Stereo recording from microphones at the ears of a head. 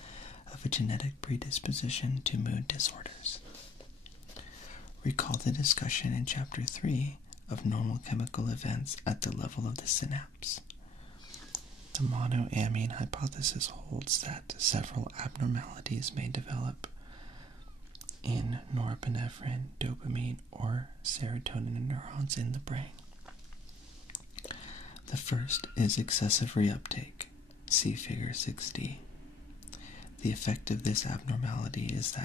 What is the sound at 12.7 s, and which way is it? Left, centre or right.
Speech, right.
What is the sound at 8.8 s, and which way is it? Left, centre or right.
Speech, left.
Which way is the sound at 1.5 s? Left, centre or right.
Left.